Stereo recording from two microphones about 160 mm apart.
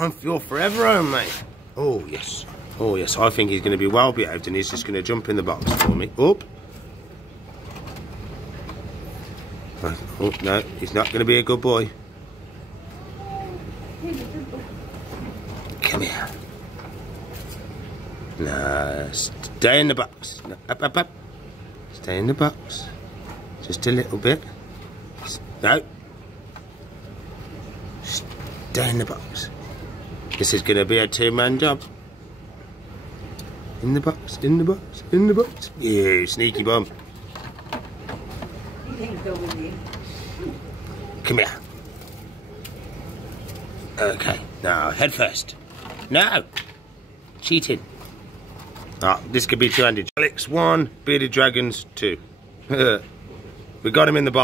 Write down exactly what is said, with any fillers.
I'm your forever home, mate. Oh, yes. Oh, yes. I think he's going to be well behaved and he's just going to jump in the box for me. Up. Oh, no. He's not going to be a good boy. Come here. No. Stay in the box. No, up, up, up. Stay in the box. Just a little bit. No. Stay in the box. This is going to be a two-man job. In the box, in the box, in the box. Yeah, sneaky bum. Come here. Okay, now head first. No! Cheating. Oh, this could be two-handed. Alex one, Bearded Dragons two. We got him in the box.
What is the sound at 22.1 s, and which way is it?
Speech, 25° left (ahead or behind).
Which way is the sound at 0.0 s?
10° left (ahead or behind).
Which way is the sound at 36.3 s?
20° left (ahead or behind).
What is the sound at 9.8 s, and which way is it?
Speech, 20° left (ahead or behind).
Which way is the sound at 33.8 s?
25° left (ahead or behind).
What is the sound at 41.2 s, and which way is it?
Speech, 25° left (ahead or behind).